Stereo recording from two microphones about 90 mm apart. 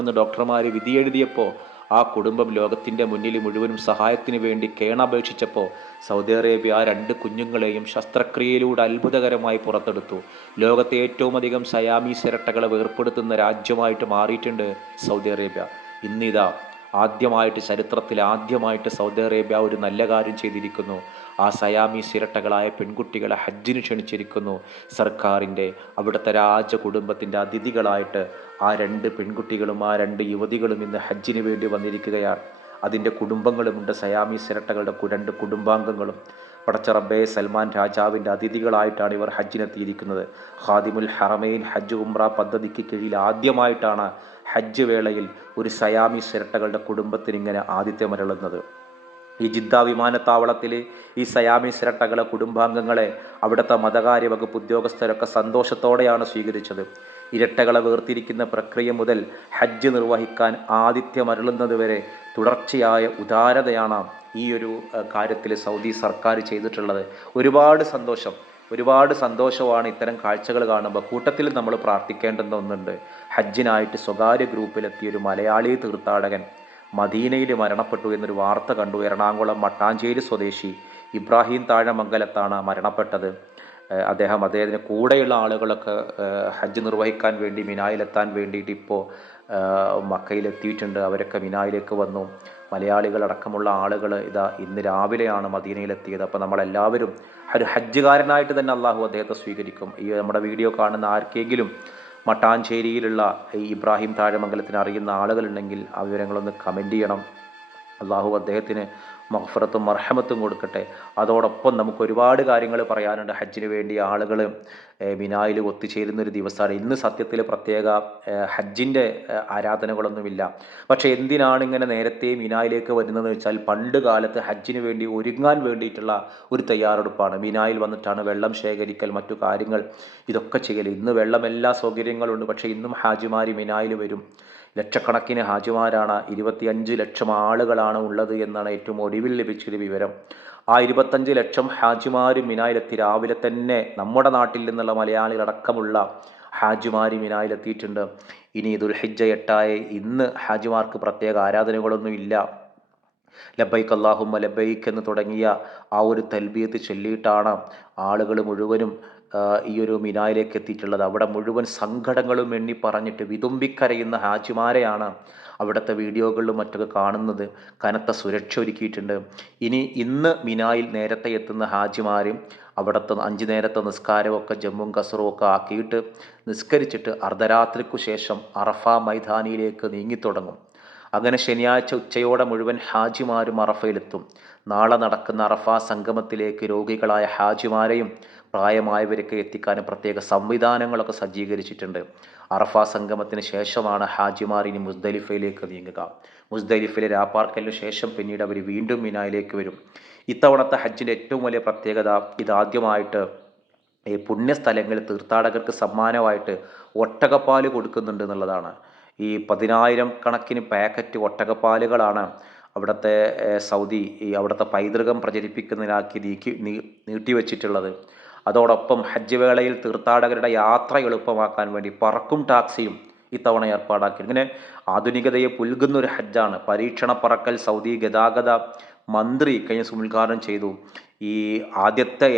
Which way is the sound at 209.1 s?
10° right (ahead or behind).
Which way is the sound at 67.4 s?
15° right (ahead or behind).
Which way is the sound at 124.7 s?
30° right (ahead or behind).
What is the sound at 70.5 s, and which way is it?
A man's voice, 35° right (ahead or behind).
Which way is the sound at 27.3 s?
45° right (ahead or behind).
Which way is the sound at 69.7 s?
5° right (ahead or behind).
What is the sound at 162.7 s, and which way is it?
Speech, 15° right (ahead or behind).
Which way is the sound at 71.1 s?
15° right (ahead or behind).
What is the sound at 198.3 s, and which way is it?
Speech, 20° right (ahead or behind).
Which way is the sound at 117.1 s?
20° right (ahead or behind).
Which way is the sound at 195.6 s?
5° right (ahead or behind).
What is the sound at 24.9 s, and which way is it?
A man's voice, 90° right.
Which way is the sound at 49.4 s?
25° right (ahead or behind).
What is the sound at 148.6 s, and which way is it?
Speech, centre (ahead or behind).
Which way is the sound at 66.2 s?
5° right (ahead or behind).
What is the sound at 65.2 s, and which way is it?
A man's voice, 15° right (ahead or behind).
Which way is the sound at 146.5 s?
20° right (ahead or behind).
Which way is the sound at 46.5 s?
35° right (ahead or behind).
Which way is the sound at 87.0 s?
5° right (ahead or behind).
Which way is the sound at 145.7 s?
40° right (ahead or behind).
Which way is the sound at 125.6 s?
40° right (ahead or behind).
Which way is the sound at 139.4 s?
25° right (ahead or behind).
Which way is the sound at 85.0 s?
55° right (ahead or behind).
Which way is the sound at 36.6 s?
35° right (ahead or behind).